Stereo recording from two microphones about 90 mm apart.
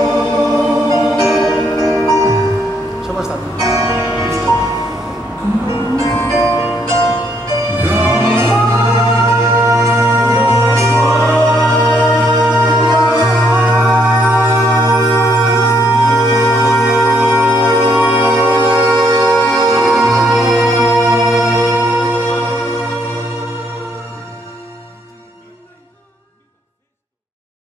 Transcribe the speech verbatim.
Insomma sta.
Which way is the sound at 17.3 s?
30° right (ahead or behind).